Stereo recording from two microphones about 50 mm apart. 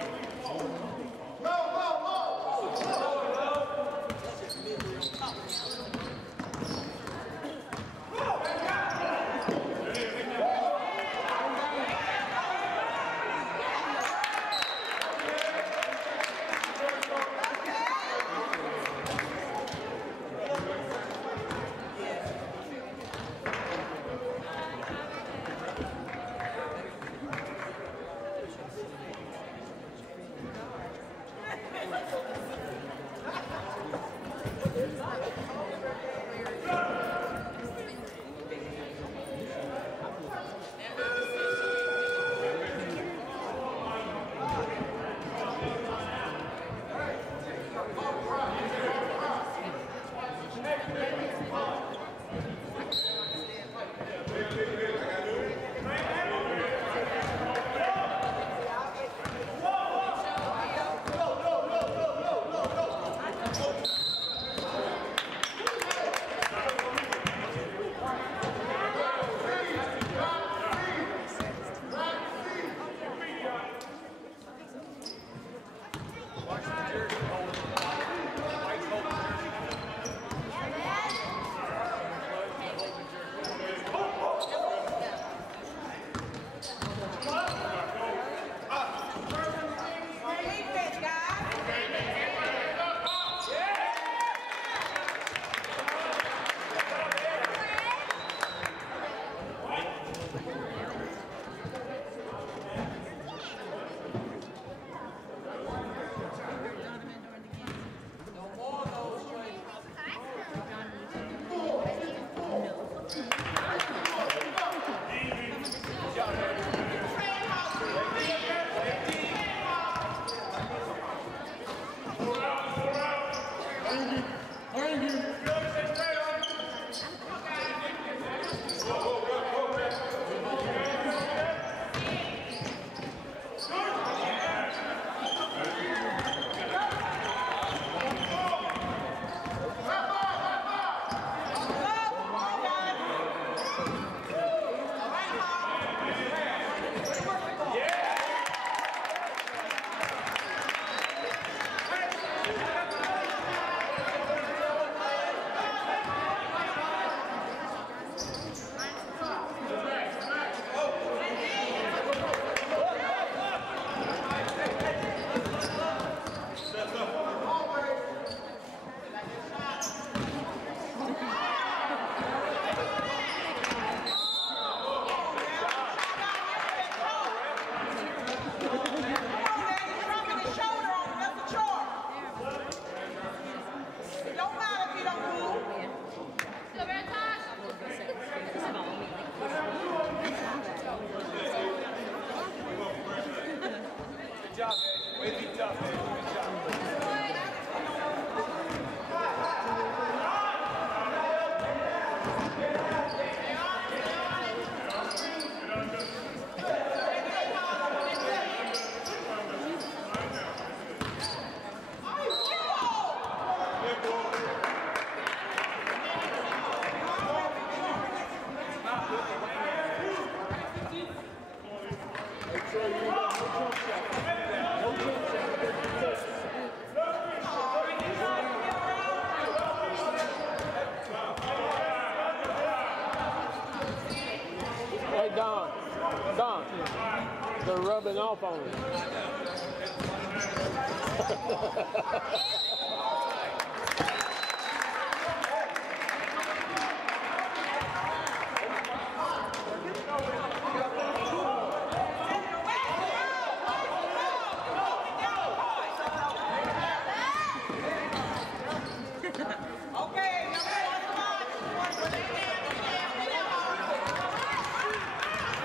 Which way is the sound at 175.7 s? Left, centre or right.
Centre.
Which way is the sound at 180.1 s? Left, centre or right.
Centre.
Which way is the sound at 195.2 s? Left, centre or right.
Centre.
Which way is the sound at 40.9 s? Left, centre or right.
Centre.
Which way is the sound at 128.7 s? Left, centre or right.
Centre.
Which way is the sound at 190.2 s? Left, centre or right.
Centre.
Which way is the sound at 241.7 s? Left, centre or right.
Centre.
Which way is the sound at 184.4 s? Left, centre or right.
Centre.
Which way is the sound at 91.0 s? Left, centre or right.
Centre.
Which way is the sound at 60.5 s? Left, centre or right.
Centre.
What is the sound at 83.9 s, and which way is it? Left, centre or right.
Basketball bounce, centre.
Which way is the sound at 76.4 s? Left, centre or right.
Centre.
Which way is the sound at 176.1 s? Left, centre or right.
Centre.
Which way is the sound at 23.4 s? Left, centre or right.
Centre.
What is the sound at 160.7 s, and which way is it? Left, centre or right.
Chatter, centre.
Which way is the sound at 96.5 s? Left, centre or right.
Centre.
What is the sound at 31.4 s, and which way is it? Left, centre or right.
Chatter, centre.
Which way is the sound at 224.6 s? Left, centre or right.
Centre.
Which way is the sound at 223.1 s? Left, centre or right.
Centre.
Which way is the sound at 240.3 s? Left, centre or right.
Centre.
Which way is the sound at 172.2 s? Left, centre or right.
Centre.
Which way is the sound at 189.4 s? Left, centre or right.
Centre.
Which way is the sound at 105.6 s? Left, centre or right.
Centre.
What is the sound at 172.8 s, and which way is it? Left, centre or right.
Basketball bounce, centre.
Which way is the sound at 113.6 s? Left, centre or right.
Centre.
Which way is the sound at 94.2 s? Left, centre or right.
Centre.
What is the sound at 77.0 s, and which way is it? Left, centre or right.
Music, centre.